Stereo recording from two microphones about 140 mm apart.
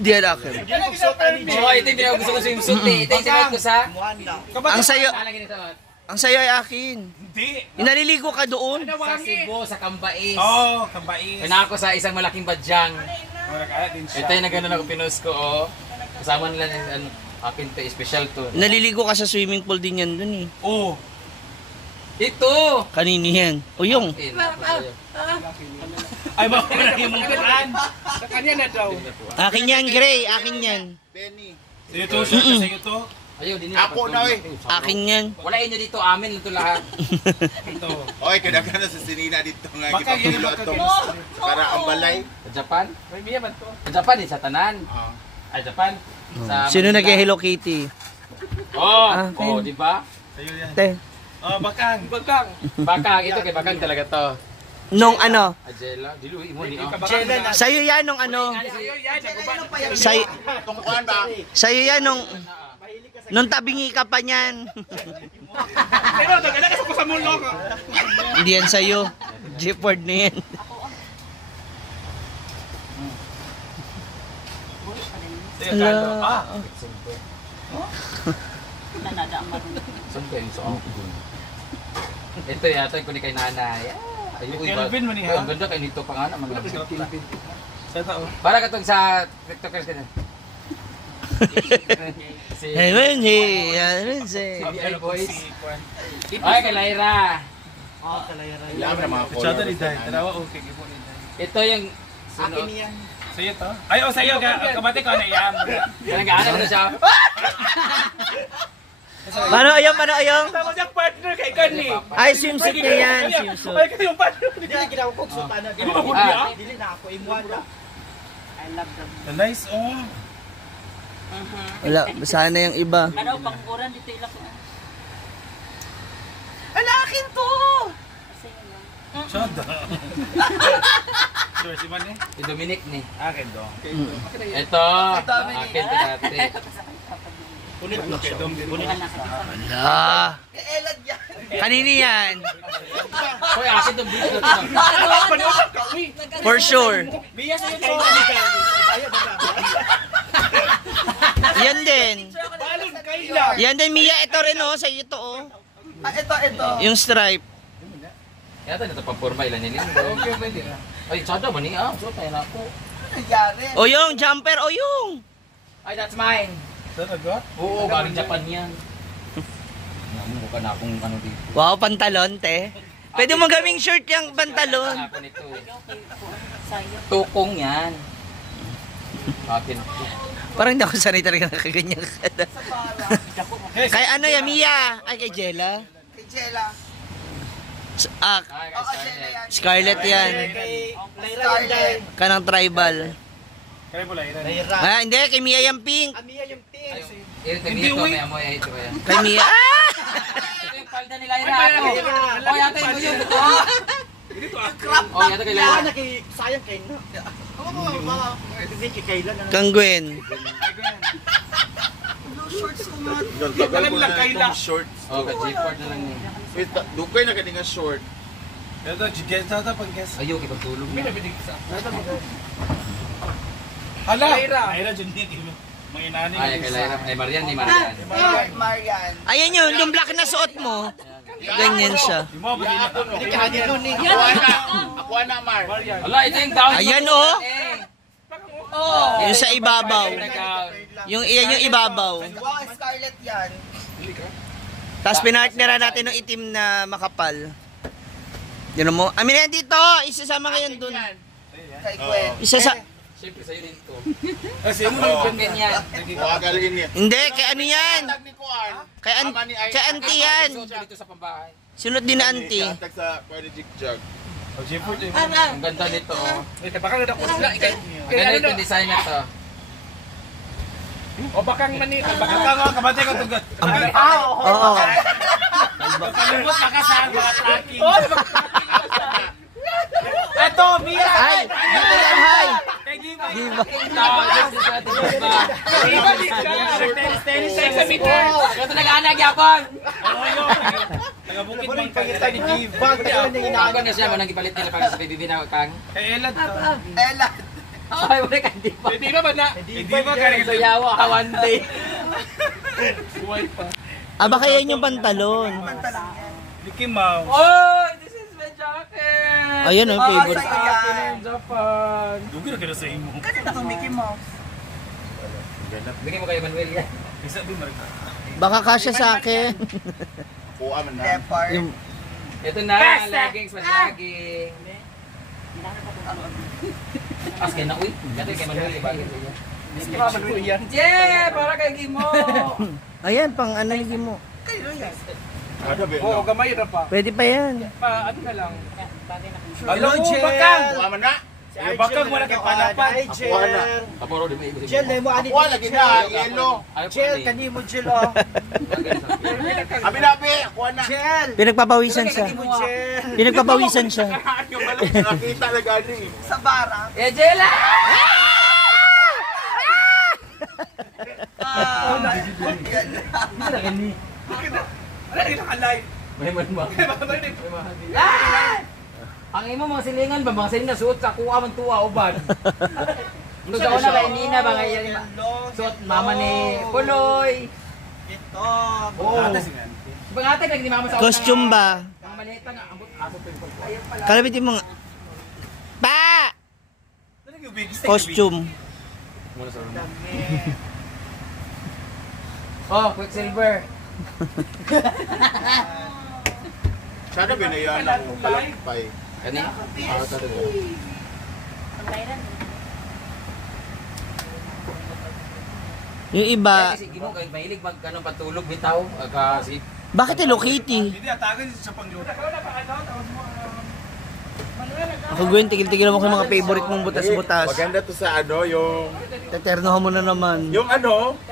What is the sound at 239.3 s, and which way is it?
Speech, 50° left (ahead or behind).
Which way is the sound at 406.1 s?
35° left (ahead or behind).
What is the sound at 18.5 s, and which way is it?
A man's voice, 35° left (ahead or behind).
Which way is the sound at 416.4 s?
5° right (ahead or behind).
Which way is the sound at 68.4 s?
45° left (ahead or behind).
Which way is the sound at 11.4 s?
10° left (ahead or behind).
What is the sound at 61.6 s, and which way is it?
Speech, 25° left (ahead or behind).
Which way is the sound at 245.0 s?
10° left (ahead or behind).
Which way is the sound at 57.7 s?
30° left (ahead or behind).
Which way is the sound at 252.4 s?
70° left (ahead or behind).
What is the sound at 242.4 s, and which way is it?
Speech, 35° left (ahead or behind).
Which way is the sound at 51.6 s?
5° left (ahead or behind).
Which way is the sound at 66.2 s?
40° left (ahead or behind).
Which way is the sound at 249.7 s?
50° left (ahead or behind).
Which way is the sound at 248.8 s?
20° left (ahead or behind).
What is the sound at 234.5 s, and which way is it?
Chuckle, 30° left (ahead or behind).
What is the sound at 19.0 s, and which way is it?
A man's voice, 45° left (ahead or behind).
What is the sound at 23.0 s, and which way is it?
Speech, 50° left (ahead or behind).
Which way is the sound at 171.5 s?
10° left (ahead or behind).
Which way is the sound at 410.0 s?
25° left (ahead or behind).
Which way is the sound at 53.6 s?
15° right (ahead or behind).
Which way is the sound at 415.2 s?
40° left (ahead or behind).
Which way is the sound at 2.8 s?
10° left (ahead or behind).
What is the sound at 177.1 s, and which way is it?
Speech, 20° left (ahead or behind).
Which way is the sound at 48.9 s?
10° right (ahead or behind).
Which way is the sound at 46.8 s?
10° right (ahead or behind).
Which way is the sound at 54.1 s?
Centre (ahead or behind).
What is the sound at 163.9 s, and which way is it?
Speech, 45° left (ahead or behind).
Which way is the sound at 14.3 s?
10° left (ahead or behind).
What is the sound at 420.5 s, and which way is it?
Speech, centre (ahead or behind).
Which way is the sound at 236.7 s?
50° left (ahead or behind).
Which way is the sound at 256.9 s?
15° left (ahead or behind).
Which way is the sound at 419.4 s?
25° right (ahead or behind).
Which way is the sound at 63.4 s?
25° left (ahead or behind).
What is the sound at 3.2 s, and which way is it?
A man's voice, 20° left (ahead or behind).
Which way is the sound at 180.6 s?
30° left (ahead or behind).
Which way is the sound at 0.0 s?
25° left (ahead or behind).